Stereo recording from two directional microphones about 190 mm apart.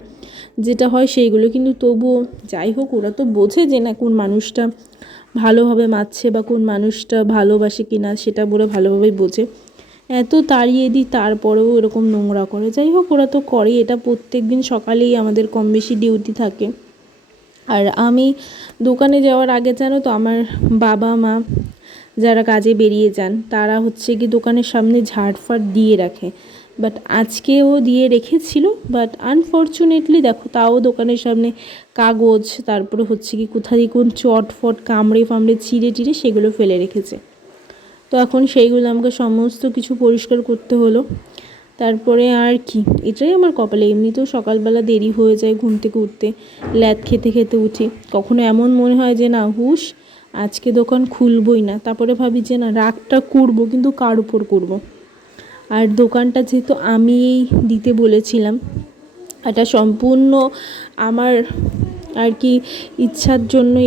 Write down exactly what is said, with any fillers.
যেটা হয় সেইগুলো, কিন্তু তবুও যাই হোক ওরা তো বোঝে যে না কোন মানুষটা ভালোভাবে মারছে বা কোন মানুষটা ভালোবাসে কি না, সেটা ওরা ভালোভাবেই বোঝে। এত তাড়িয়ে দিই তারপরেও এরকম নোংরা করে। যাই হোক ওরা তো করে, এটা প্রত্যেক দিন সকালেই আমাদের কম বেশি ডিউটি থাকে। আর আমি দোকানে যাওয়ার আগে জানো তো আমার বাবা মা যারা কাজে বেরিয়ে যান তারা হচ্ছে কি দোকানের সামনে ঝাড়ফাট দিয়ে রাখে, বাট আজকেও দিয়ে রেখেছিল, বাট আনফর্চুনেটলি দেখো তাও দোকানের সামনে কাগজ, তারপরে হচ্ছে কি কোথা দিয়ে কোন চট ফট কামড়ে ফামড়ে চিড়ে টিড়ে সেগুলো ফেলে রেখেছে। তো এখন সেইগুলো আমাকে সমস্ত কিছু পরিষ্কার করতে হলো। তারপরে আর কি, এটাই আমার কপালে। এমনিতেও সকালবেলা দেরি হয়ে যায় ঘুম থেকে উঠতে, ল্যাদ খেতে খেতে উঠি। কখনো এমন মনে হয় যে না হুশ আজকে দোকান খুলবই না, তারপরে ভাবি যে না রাগটা করবো, কিন্তু কার উপর করবো। আর দোকানটা যেহেতু আমিই দিতে বলেছিলাম, এটা সম্পূর্ণ আমার আর কি ইচ্ছার জন্য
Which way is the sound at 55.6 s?
30° right (ahead or behind).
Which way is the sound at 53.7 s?
20° right (ahead or behind).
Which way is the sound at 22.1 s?
30° right (ahead or behind).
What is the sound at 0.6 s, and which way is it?
Speech, 25° right (ahead or behind).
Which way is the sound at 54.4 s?
40° right (ahead or behind).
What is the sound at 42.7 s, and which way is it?
Speech, 30° right (ahead or behind).